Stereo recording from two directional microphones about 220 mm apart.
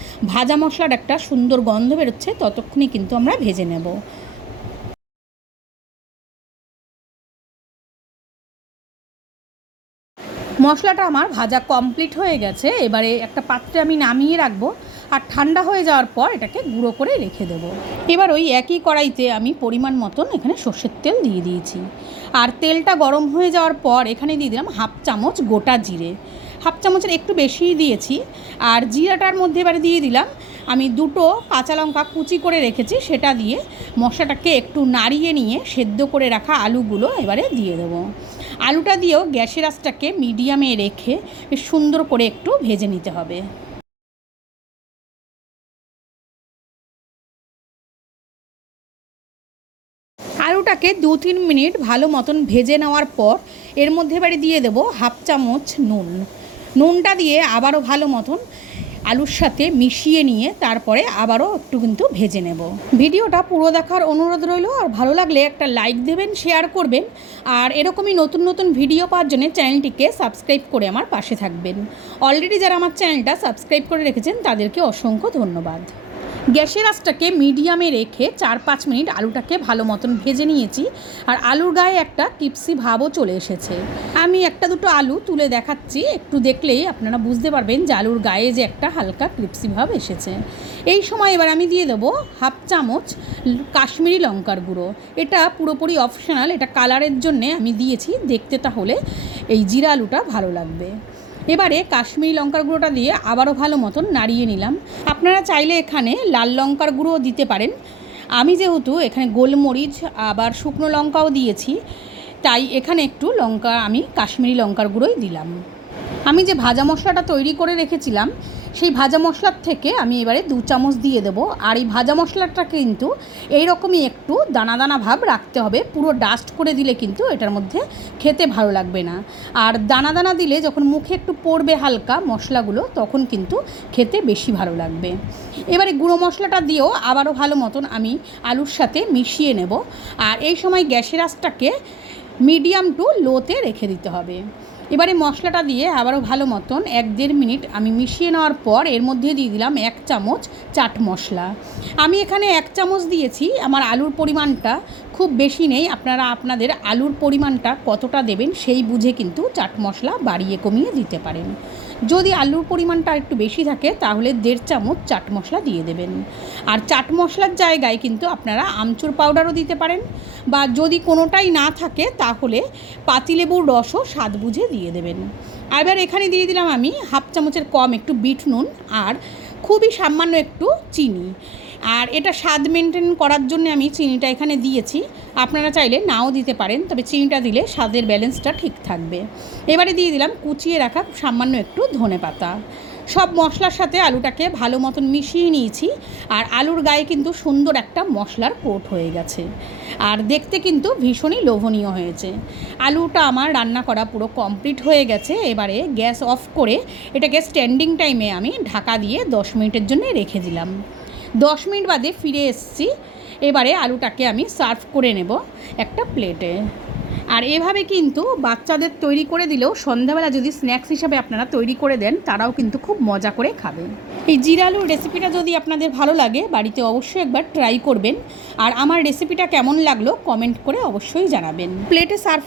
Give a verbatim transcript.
ভাজা মশলার একটা সুন্দর গন্ধ বেরোচ্ছে, ততক্ষণই কিন্তু আমরা ভেজে নেব। মশলাটা আমার ভাজা কমপ্লিট হয়ে গেছে। এবারে একটা পাত্রে আমি নামিয়ে রাখবো, আর ঠান্ডা হয়ে যাওয়ার পর এটাকে গুঁড়ো করে রেখে দেবো। এবার ওই একই কড়াইতে আমি পরিমাণ মতন এখানে সর্ষের তেল দিয়ে দিয়েছি, আর তেলটা গরম হয়ে যাওয়ার পর এখানে দিয়ে দিলাম হাফ চামচ গোটা জিরে, হাফ চামচের একটু বেশিই দিয়েছি। আর জিরাটার মধ্যে এবারে দিয়ে দিলাম আমি দুটো কাঁচা লঙ্কা কুচি করে রেখেছি, সেটা দিয়ে মশলাটাকে একটু নাড়িয়ে নিয়ে সেদ্ধ করে রাখা আলুগুলো এবারে দিয়ে দেবো। আলুটা দিয়েও গ্যাসের আঁচটাকে মিডিয়ামে রেখে বেশ সুন্দর করে একটু ভেজে নিতে হবে। আলুটাকে দু তিন মিনিট ভালো মতন ভেজে নেওয়ার পর এর মধ্যে এবারে দিয়ে দেবো হাফ চামচ নুন। নুনটা দিয়ে আবারও ভালো মতন আলুর সাথে মিশিয়ে নিয়ে তারপরে আবারও একটু কিন্তু ভেজে নেব। ভিডিওটা পুরো দেখার অনুরোধ রইল, আর ভালো লাগলে একটা লাইক দেবেন, শেয়ার করবেন, আর এরকমই নতুন নতুন ভিডিও পাওয়ার জন্য চ্যানেলটিকে সাবস্ক্রাইব করে আমার পাশে থাকবেন। অলরেডি যারা আমার চ্যানেলটা সাবস্ক্রাইব করে রেখেছেন তাদেরকে অসংখ্য ধন্যবাদ। গ্যাসের আঁচটাকে মিডিয়ামে রেখে চার পাঁচ মিনিট আলুটাকে ভালো মতন ভেজে নিয়েছি, আর আলুর গায়ে একটা টিপসি ভাবও চলে এসেছে। আমি একটা দুটো আলু তুলে দেখাচ্ছি, একটু দেখলেই আপনারা বুঝতে পারবেন যে আলুর গায়ে যে একটা হালকা ক্রিপসি ভাব এসেছে। এই সময় এবার আমি দিয়ে দেবো হাফ চামচ কাশ্মীরি লঙ্কার গুঁড়ো। এটা পুরোপুরি অপশনাল, এটা কালারের জন্যে আমি দিয়েছি, দেখতে তাহলে এই জিরা আলুটা ভালো লাগবে। এবারে কাশ্মীরি লঙ্কার গুঁড়োটা দিয়ে আবারও ভালো মতন নাড়িয়ে নিলাম। আপনারা চাইলে এখানে লাল লঙ্কার গুঁড়োও দিতে পারেন, আমি যেহেতু এখানে গোলমরিচ আবার শুকনো লঙ্কাও দিয়েছি, তাই এখানে একটু লঙ্কা আমি কাশ্মীরি লঙ্কার গুঁড়োই দিলাম। আমি যে ভাজা মশলাটা তৈরি করে রেখেছিলাম সেই ভাজা মশলার থেকে আমি এবারে দু চামচ দিয়ে দেবো। আর এই ভাজা মশলাটা কিন্তু এইরকমই একটু দানা দানা ভাব রাখতে হবে, পুরো ডাস্ট করে দিলে কিন্তু এটার মধ্যে খেতে ভালো লাগবে না। আর দানা দানা দিলে যখন মুখে একটু পড়বে হালকা মশলাগুলো, তখন কিন্তু খেতে বেশি ভালো লাগবে। এবারে গুঁড়ো মশলাটা দিয়েও আবারও ভালো মতন আমি আলুর সাথে মিশিয়ে নেব, আর এই সময় গ্যাসের আঁচটাকে মিডিয়াম টু লোতে রেখে দিতে হবে। এবারে মশলাটা দিয়ে আবারও ভালো মতন এক দেড় মিনিট আমি মিশিয়ে নেওয়ার পর এর মধ্যে দিয়ে দিলাম এক চামচ চাট মশলা। আমি এখানে এক চামচ দিয়েছি, আমার আলুর পরিমাণটা খুব বেশি নেই, আপনারা আপনাদের আলুর পরিমাণটা কতটা দেবেন সেই বুঝে কিন্তু চাট মশলা বাড়িয়ে কমিয়ে দিতে পারেন। যদি আলুর পরিমাণটা একটু বেশি থাকে তাহলে দেড় চামচ চাট মশলা দিয়ে দেবেন। আর চাট মশলার জায়গায় কিন্তু আপনারা আমচুর পাউডারও দিতে পারেন, বা যদি কোনোটাই না থাকে তাহলে পাতিলেবুর রসও স্বাদ বুঝে দিয়ে দেবেন। এবার এখানে দিয়ে দিলাম আমি হাফ চামচের কম একটু বিট নুন, আর খুবই সামান্য একটু চিনি। আর এটা স্বাদ মেনটেন করার জন্য আমি চিনিটা এখানে দিয়েছি, আপনারা চাইলে নাও দিতে পারেন, তবে চিনিটা দিলে স্বাদের ব্যালেন্সটা ঠিক থাকবে। এবারে দিয়ে দিলাম কুচিয়ে রাখা সামান্য একটু ধনেপাতা। সব মশলার সাথে আলুটাকে ভালো মতন মিশিয়ে নিয়েছি, আর আলুর গায়ে কিন্তু সুন্দর একটা মশলার কোট হয়ে গেছে, আর দেখতে কিন্তু ভীষণই লোভনীয় হয়েছে। আলুটা আমার রান্না করা পুরো কমপ্লিট হয়ে গেছে। এবারে গ্যাস অফ করে এটাকে স্ট্যান্ডিং টাইমে আমি ঢাকা দিয়ে দশ মিনিটের জন্য রেখে দিলাম। দশ মিনিট বাদে ফিরে এসেছি। এবারে আলুটাকে আমি সার্ভ করে নেব একটা প্লেটে। আর এভাবে কিন্তু বাচ্চাদের তৈরি করে দিলেও সন্ধ্যাবেলা যদি স্ন্যাক্স হিসাবে আপনারা তৈরি করে দেন, তারাও কিন্তু খুব মজা করে খাবে। এই জিরা আলুর রেসিপিটা যদি আপনাদের ভালো লাগে বাড়িতে অবশ্যই একবার ট্রাই করবেন, আর আমার রেসিপিটা কেমন লাগলো কমেন্ট করে অবশ্যই জানাবেন। প্লেটে সার্ভ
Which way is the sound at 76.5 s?
25° right (ahead or behind).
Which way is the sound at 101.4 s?
25° right (ahead or behind).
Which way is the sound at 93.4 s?
25° right (ahead or behind).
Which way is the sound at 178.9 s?
30° right (ahead or behind).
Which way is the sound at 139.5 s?
25° right (ahead or behind).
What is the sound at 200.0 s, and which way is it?
A woman's voice, 30° right (ahead or behind).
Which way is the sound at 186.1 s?
25° right (ahead or behind).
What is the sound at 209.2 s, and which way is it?
A woman's voice, 25° right (ahead or behind).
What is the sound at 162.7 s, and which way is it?
A woman's voice, 20° right (ahead or behind).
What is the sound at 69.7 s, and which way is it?
A woman's voice, 30° right (ahead or behind).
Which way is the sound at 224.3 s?
30° right (ahead or behind).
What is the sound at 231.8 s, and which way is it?
A woman's voice, 40° right (ahead or behind).